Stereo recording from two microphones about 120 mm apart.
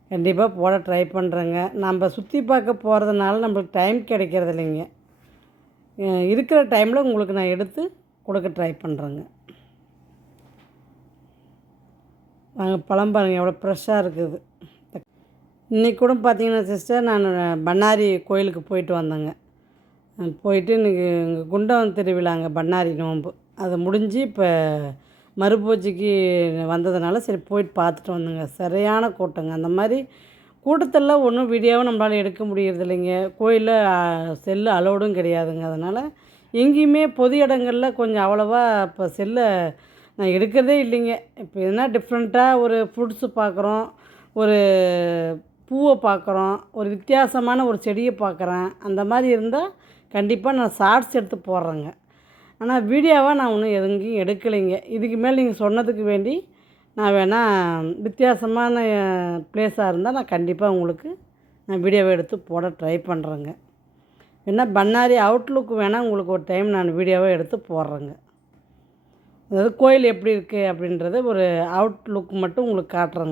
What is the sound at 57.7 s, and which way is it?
Speech, 5° right (ahead or behind).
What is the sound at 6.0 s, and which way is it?
Speech, 20° right (ahead or behind).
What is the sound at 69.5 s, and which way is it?
Speech, 15° right (ahead or behind).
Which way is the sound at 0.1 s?
20° right (ahead or behind).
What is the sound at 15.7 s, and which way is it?
Speech, 20° right (ahead or behind).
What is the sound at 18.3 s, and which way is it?
Speech, 15° right (ahead or behind).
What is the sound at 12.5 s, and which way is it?
Speech, 20° right (ahead or behind).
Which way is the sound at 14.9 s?
20° right (ahead or behind).